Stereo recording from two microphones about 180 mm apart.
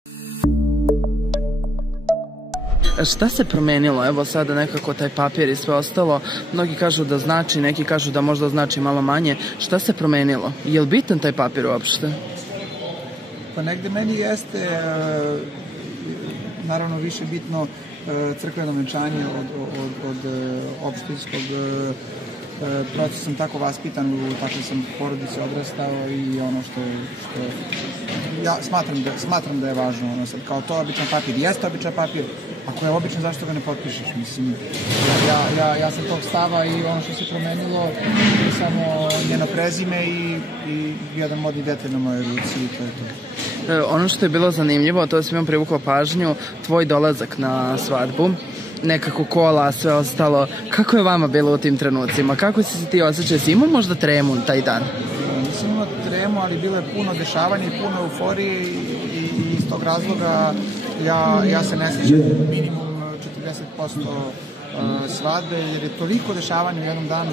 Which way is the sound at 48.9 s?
15° right (ahead or behind).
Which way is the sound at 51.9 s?
Centre (ahead or behind).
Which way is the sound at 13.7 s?
20° right (ahead or behind).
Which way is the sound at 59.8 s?
30° right (ahead or behind).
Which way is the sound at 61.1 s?
20° right (ahead or behind).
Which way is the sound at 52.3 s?
20° right (ahead or behind).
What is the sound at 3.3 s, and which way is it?
A man's voice, 25° right (ahead or behind).